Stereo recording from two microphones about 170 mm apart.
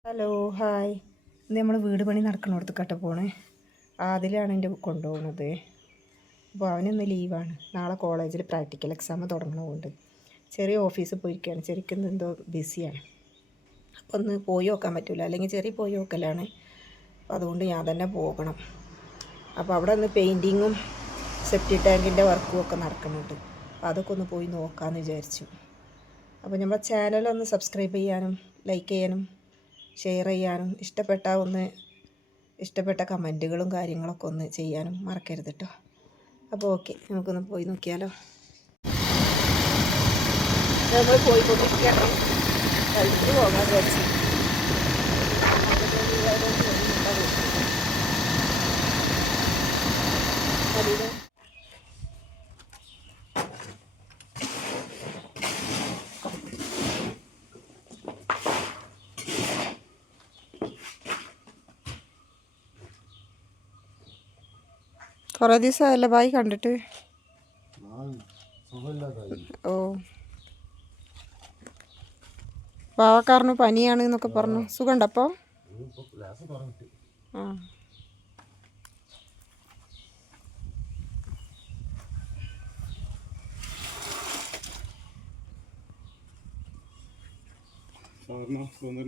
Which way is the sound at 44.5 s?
Centre (ahead or behind).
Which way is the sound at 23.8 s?
5° left (ahead or behind).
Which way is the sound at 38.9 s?
5° left (ahead or behind).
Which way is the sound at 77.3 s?
5° right (ahead or behind).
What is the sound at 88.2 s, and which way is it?
Speech, 65° right (ahead or behind).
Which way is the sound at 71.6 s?
65° right (ahead or behind).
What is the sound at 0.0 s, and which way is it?
Speech, 10° left (ahead or behind).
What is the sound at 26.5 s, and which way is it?
Speech, 5° left (ahead or behind).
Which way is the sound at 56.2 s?
35° left (ahead or behind).